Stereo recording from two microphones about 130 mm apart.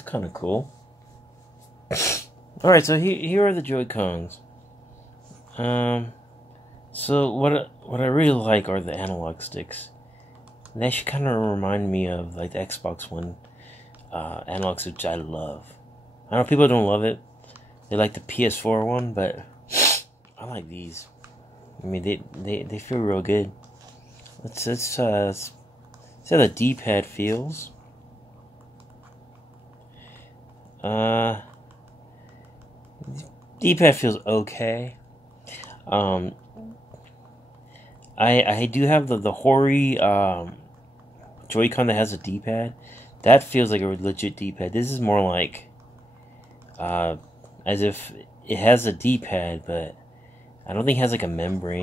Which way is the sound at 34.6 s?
20° left (ahead or behind).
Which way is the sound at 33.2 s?
20° left (ahead or behind).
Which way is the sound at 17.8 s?
15° left (ahead or behind).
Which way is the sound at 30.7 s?
15° left (ahead or behind).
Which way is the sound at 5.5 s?
10° left (ahead or behind).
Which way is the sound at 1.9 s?
20° left (ahead or behind).